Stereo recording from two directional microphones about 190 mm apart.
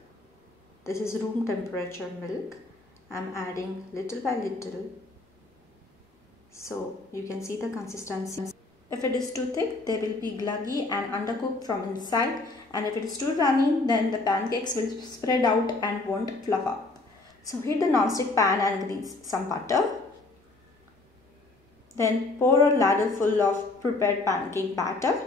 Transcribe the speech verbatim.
This is room temperature milk. I'm adding little by little, so you can see the consistency. If it is too thick, they will be gluggy and undercooked from inside, and if it is too runny, then the pancakes will spread out and won't fluff up. So heat the non-stick pan and grease some butter. Then pour a ladle full of prepared pancake batter.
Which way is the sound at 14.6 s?
20° left (ahead or behind).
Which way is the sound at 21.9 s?
15° left (ahead or behind).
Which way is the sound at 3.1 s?
15° left (ahead or behind).